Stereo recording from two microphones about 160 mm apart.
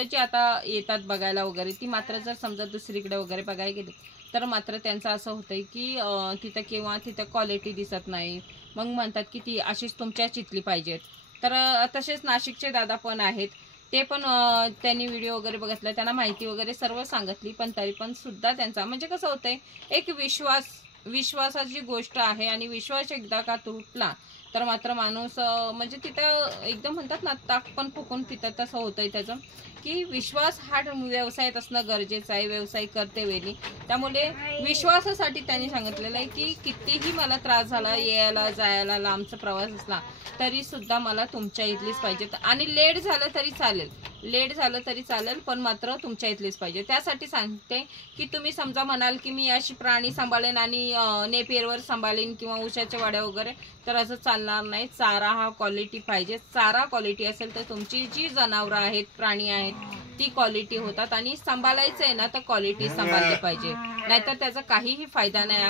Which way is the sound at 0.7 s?
40° right (ahead or behind).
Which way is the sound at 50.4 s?
50° right (ahead or behind).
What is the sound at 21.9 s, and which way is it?
Speech, 45° right (ahead or behind).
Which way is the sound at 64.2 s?
15° right (ahead or behind).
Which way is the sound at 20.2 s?
45° right (ahead or behind).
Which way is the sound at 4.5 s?
45° right (ahead or behind).